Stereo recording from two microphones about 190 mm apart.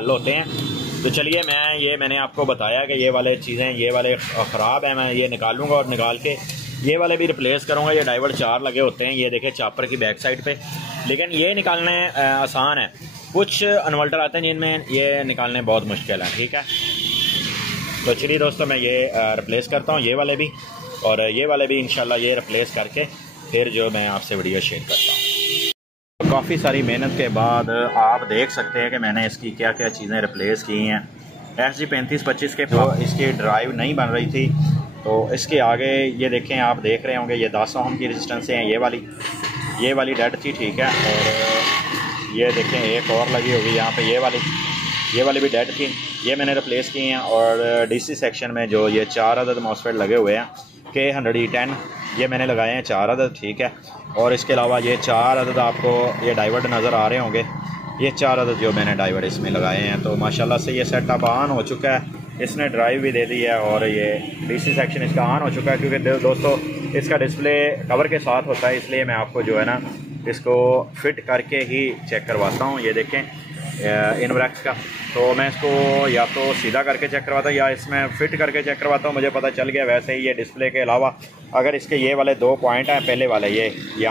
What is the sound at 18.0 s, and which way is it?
Speech, 35° left (ahead or behind).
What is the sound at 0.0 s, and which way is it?
Speech, 40° left (ahead or behind).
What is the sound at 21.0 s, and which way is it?
Speech, 40° left (ahead or behind).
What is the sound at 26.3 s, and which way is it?
Speech, 5° right (ahead or behind).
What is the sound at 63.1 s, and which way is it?
Speech, centre (ahead or behind).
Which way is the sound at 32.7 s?
Centre (ahead or behind).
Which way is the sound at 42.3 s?
Centre (ahead or behind).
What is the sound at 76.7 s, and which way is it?
Speech, centre (ahead or behind).